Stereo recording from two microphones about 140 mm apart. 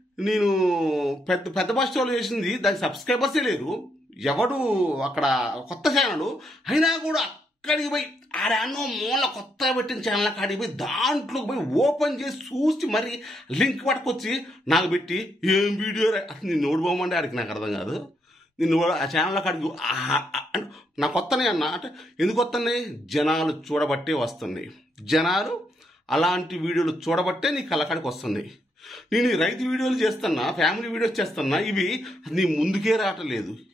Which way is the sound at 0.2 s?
Centre (ahead or behind).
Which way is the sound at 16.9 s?
Centre (ahead or behind).